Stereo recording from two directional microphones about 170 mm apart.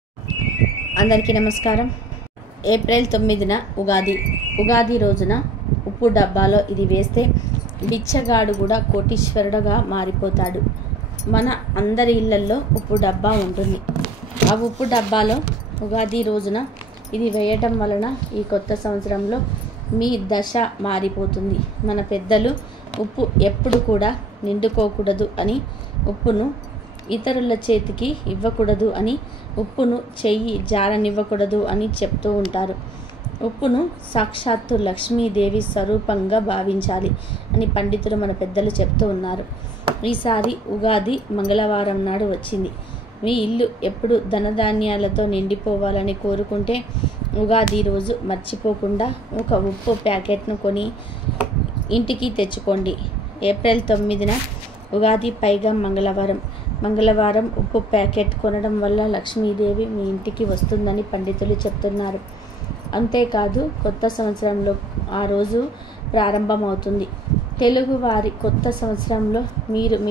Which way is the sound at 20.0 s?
25° left (ahead or behind).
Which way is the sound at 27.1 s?
30° left (ahead or behind).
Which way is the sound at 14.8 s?
25° left (ahead or behind).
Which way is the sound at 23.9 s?
30° left (ahead or behind).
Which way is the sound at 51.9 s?
30° left (ahead or behind).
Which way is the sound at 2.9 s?
20° left (ahead or behind).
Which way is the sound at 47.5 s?
35° left (ahead or behind).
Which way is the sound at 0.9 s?
20° left (ahead or behind).